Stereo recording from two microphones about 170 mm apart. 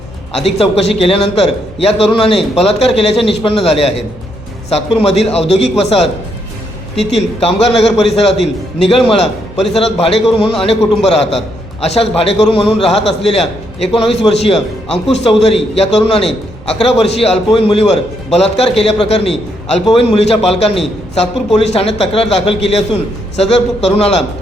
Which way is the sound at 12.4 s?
35° left (ahead or behind).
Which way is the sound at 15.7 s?
40° left (ahead or behind).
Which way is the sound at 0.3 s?
40° left (ahead or behind).